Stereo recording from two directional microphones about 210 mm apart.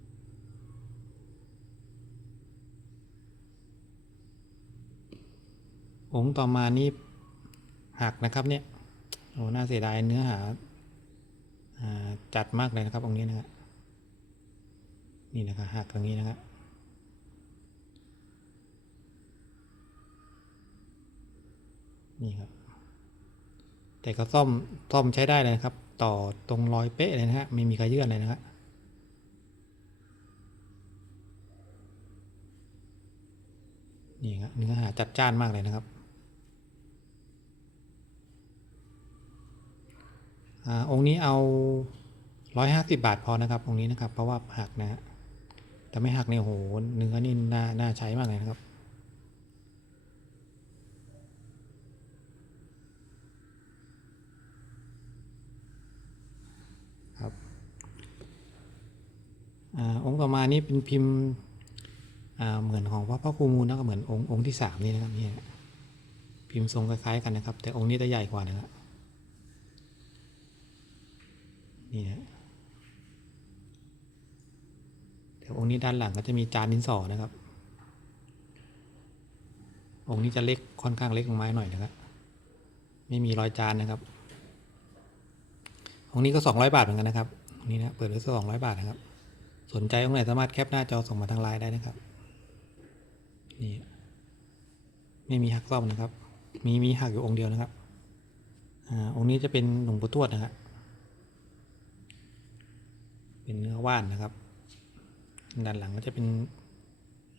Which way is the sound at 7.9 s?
30° left (ahead or behind).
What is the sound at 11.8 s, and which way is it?
Speech, 30° left (ahead or behind).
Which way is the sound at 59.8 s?
25° left (ahead or behind).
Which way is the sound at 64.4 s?
25° left (ahead or behind).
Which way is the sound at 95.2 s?
30° left (ahead or behind).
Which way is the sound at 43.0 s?
25° left (ahead or behind).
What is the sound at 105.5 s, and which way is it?
A man's voice, 25° left (ahead or behind).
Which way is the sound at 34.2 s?
30° left (ahead or behind).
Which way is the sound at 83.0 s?
25° left (ahead or behind).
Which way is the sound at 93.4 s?
30° left (ahead or behind).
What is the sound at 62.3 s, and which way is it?
A man's voice, 25° left (ahead or behind).